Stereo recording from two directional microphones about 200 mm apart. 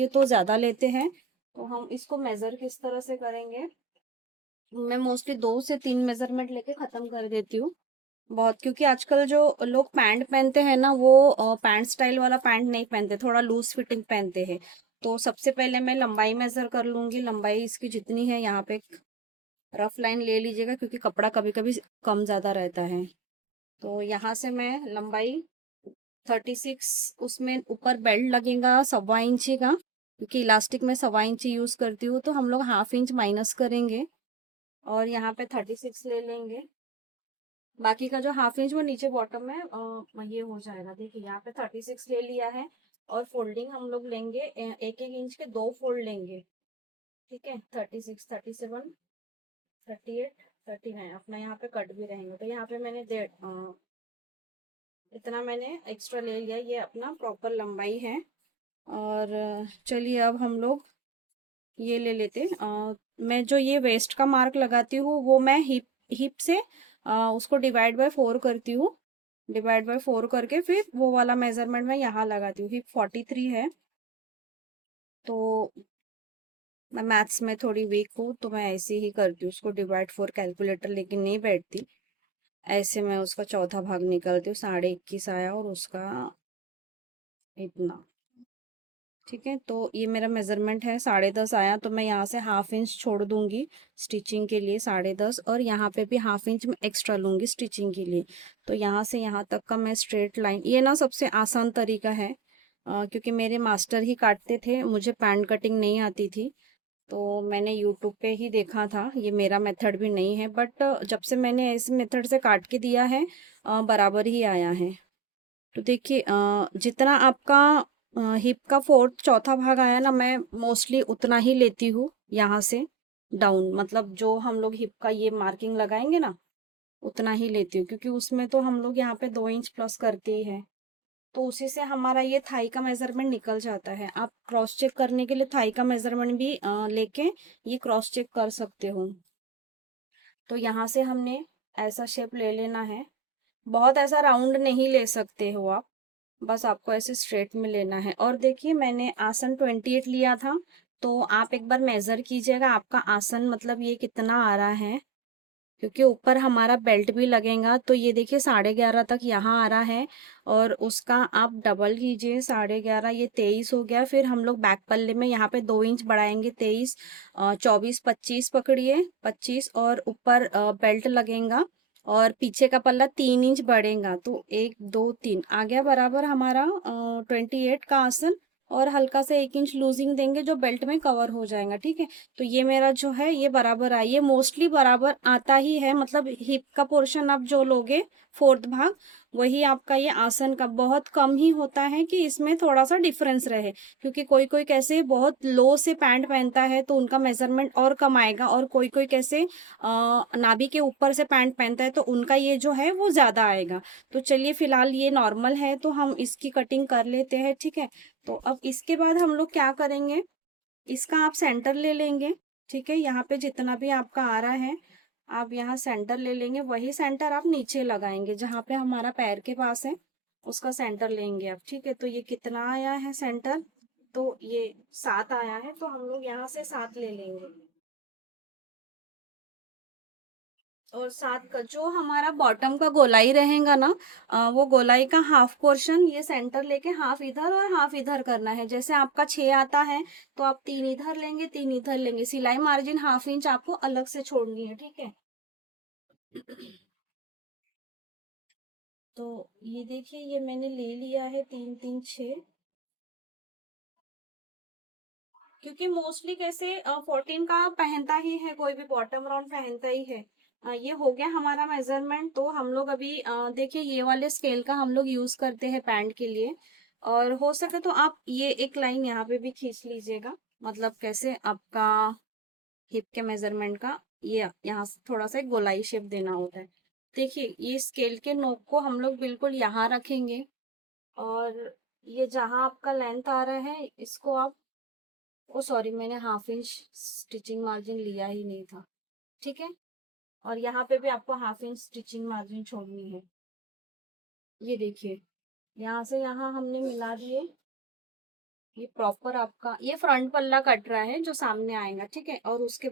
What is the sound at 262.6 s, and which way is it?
Speech, 55° right (ahead or behind).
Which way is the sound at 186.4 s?
40° right (ahead or behind).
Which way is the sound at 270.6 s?
50° right (ahead or behind).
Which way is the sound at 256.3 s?
25° right (ahead or behind).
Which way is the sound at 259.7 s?
45° right (ahead or behind).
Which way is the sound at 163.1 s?
50° right (ahead or behind).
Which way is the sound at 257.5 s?
50° right (ahead or behind).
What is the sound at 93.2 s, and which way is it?
A woman's voice, 30° right (ahead or behind).